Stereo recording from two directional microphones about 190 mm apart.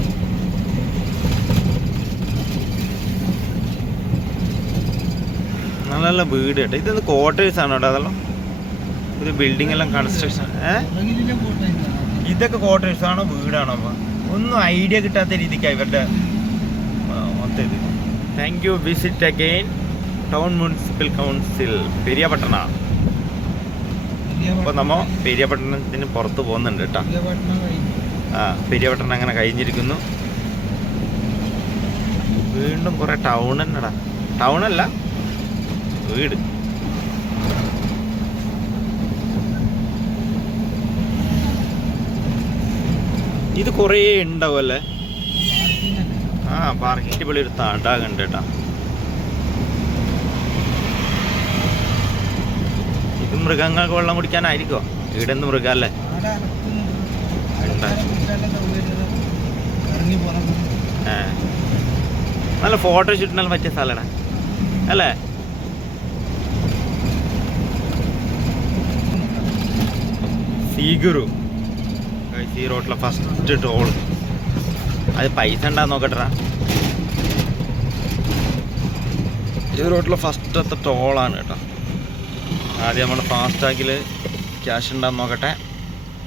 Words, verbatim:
നല്ല നല്ല വീട് കേട്ടോ. ഇതൊന്ന് ക്വാർട്ടേഴ്സ് ആണോ കേട്ടോ? അതെല്ലാം ഒരു ബിൽഡിംഗ് എല്ലാം കൺസ്ട്രക്ഷൻ. ഏഹ് ഇതൊക്കെ ക്വാർട്ടേഴ്സ് ആണോ വീടാണോ? ഒന്നും ഐഡിയ കിട്ടാത്ത രീതിക്കാണ് ഇവരുടെ മൊത്തം ഇത്. Thank you. Visit again town municipal council Periyapatna. അപ്പോൾ നമ്മൾ പെരിയപട്ടണത്തിന് പുറത്ത് പോകുന്നുണ്ട് കേട്ടോ. ആ പെരിയപട്ടണം അങ്ങനെ കഴിഞ്ഞിരിക്കുന്നു. വീണ്ടും കുറേ ടൗൺ തന്നെടാ. ടൗണല്ല, വീട്. ഇത് കുറേ ഉണ്ടാവും അല്ലേ? ആ പാർക്കിൻ്റെ വെളി ഒരു തടാകണ്ട് കേട്ടോ. ഇത് മൃഗങ്ങൾക്ക് വെള്ളം കുടിക്കാനായിരിക്കോ? ഇവിടെ നിന്ന് മൃഗല്ലേ? ഏ നല്ല ഫോട്ടോ ഷൂട്ടിനെല്ലാം പറ്റിയ സ്ഥലമാണ് അല്ലേ? സീഗുരു ഈ റോഡിലെ ഫസ്റ്റ് ടോൾ. അത് പൈസ ഉണ്ടാന്ന് നോക്കട്ടാ. ഈ റോഡിലെ ഫസ്റ്റത്തെ ടോളാണ് കേട്ടോ. ആദ്യം നമ്മൾ ഫാസ്റ്റാഗിൽ ക്യാഷ് ഉണ്ടാന്ന് നോക്കട്ടെ.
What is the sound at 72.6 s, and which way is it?
Speech, 5° left (ahead or behind).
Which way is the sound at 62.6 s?
10° left (ahead or behind).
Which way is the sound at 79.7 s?
Centre (ahead or behind).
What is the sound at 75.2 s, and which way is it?
Speech, 10° left (ahead or behind).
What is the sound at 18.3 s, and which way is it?
Speech, 5° left (ahead or behind).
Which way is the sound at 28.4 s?
10° left (ahead or behind).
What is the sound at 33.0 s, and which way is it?
Speech, 5° left (ahead or behind).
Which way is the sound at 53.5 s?
10° left (ahead or behind).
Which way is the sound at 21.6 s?
10° left (ahead or behind).